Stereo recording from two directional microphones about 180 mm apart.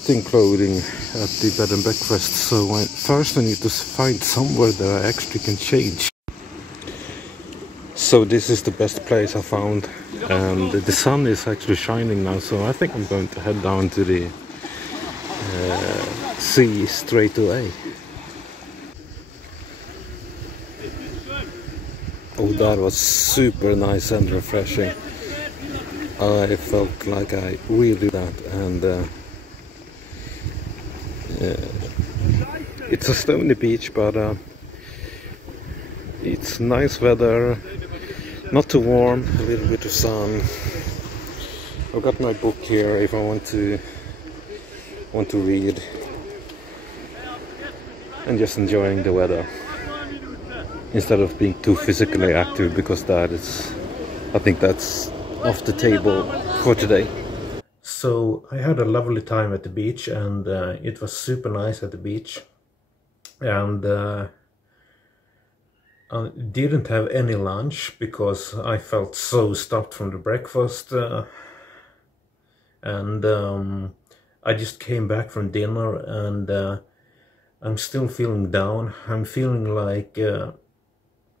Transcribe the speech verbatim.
Clothing at the bed and breakfast, so I, first I need to find somewhere that I actually can change. So this is the best place I found, and the sun is actually shining now, so I think I'm going to head down to the uh, sea straight away. Oh, that was super nice and refreshing. I felt like I really did that, and uh, uh, it's a stony beach, but uh, it's nice weather, not too warm, a little bit of sun. I've got my book here if I want to want to read, and just enjoying the weather instead of being too physically active, because that is, I think that's off the table for today. So I had a lovely time at the beach, and uh, it was super nice at the beach, and uh, I didn't have any lunch because I felt so stuffed from the breakfast, uh, and um, I just came back from dinner, and uh, I'm still feeling down. I'm feeling like uh,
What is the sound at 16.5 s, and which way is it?
Speech, 20° left (ahead or behind).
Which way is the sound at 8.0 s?
10° left (ahead or behind).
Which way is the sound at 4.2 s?
10° left (ahead or behind).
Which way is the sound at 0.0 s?
10° left (ahead or behind).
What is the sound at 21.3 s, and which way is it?
Vehicle, 35° right (ahead or behind).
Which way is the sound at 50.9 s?
5° left (ahead or behind).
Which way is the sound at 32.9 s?
10° left (ahead or behind).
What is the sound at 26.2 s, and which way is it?
Speech, 20° left (ahead or behind).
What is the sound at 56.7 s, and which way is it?
Speech, 10° left (ahead or behind).